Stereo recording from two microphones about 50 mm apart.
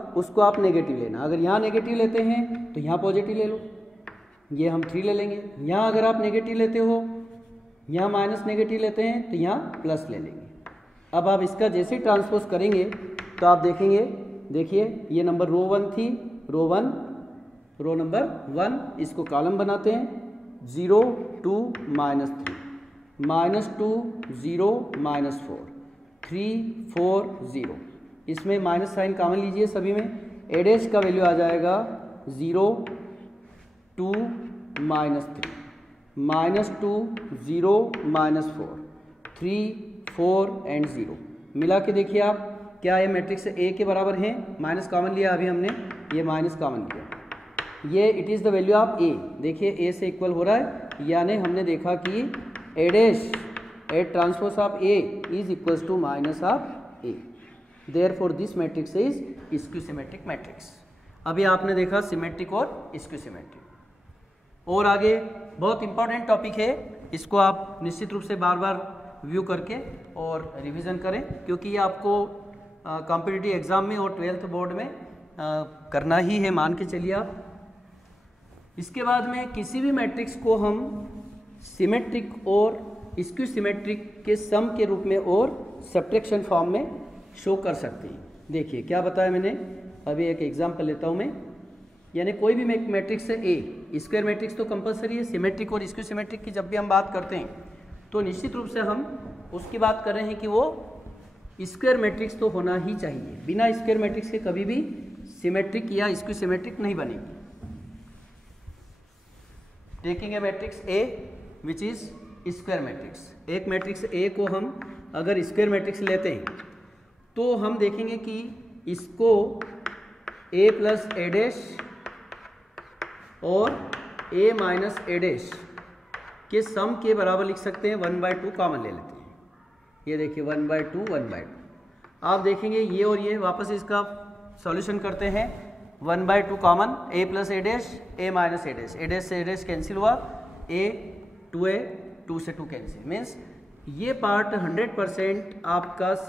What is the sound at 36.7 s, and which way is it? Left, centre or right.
Speech, centre.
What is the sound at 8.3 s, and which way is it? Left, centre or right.
A man's voice, centre.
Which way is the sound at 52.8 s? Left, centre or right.
Centre.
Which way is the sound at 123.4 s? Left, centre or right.
Centre.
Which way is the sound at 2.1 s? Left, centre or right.
Centre.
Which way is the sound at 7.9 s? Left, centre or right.
Centre.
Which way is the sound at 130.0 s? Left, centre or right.
Centre.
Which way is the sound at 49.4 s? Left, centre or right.
Centre.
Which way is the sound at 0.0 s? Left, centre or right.
Centre.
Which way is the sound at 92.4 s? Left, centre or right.
Centre.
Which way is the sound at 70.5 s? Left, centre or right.
Centre.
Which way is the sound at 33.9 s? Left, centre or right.
Centre.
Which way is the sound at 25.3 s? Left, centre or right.
Centre.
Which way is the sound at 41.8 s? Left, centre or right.
Centre.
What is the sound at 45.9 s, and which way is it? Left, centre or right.
Speech, centre.